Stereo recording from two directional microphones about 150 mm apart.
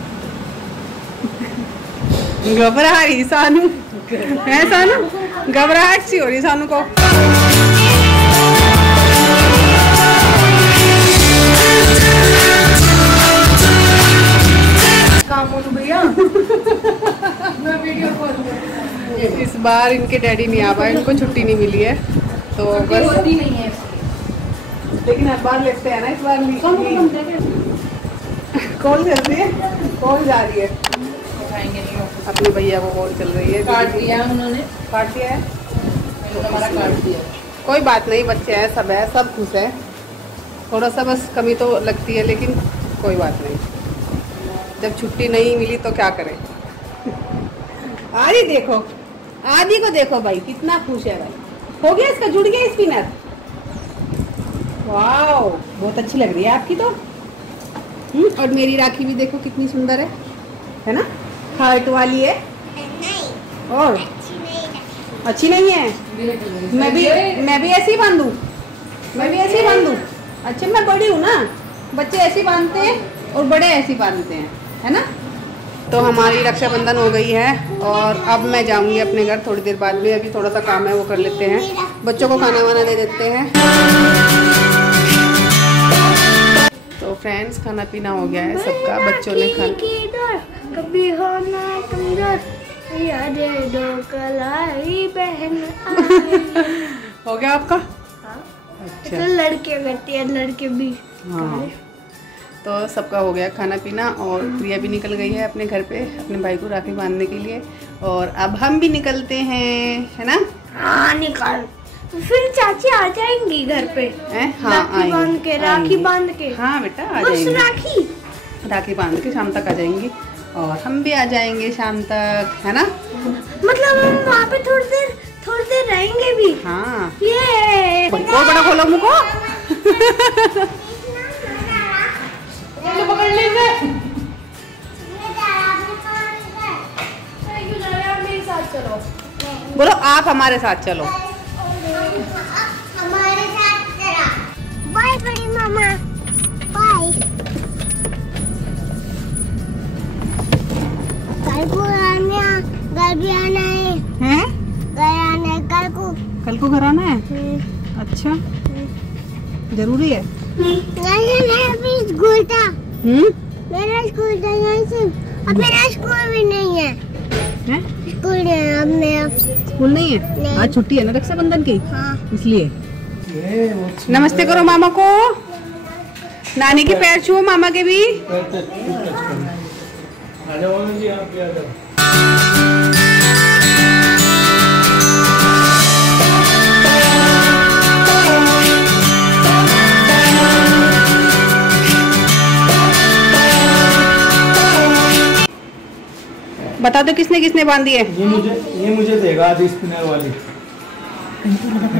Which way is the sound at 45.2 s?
5° right (ahead or behind).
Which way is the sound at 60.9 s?
20° right (ahead or behind).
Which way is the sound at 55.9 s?
45° right (ahead or behind).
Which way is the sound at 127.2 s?
20° left (ahead or behind).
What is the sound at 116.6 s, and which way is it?
A woman's voice, centre (ahead or behind).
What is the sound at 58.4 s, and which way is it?
Speech, 40° right (ahead or behind).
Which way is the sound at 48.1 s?
50° right (ahead or behind).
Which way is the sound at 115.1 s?
15° left (ahead or behind).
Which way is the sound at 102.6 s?
Centre (ahead or behind).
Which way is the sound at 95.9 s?
Centre (ahead or behind).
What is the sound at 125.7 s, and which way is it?
A woman's voice, 15° left (ahead or behind).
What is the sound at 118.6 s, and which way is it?
A woman's voice, centre (ahead or behind).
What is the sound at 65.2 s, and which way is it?
A woman's voice, 20° right (ahead or behind).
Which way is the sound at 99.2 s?
20° left (ahead or behind).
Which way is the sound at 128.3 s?
10° right (ahead or behind).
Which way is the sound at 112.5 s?
10° left (ahead or behind).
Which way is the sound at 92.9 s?
20° left (ahead or behind).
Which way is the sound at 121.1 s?
Centre (ahead or behind).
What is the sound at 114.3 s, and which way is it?
A woman's voice, 5° right (ahead or behind).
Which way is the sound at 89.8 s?
25° left (ahead or behind).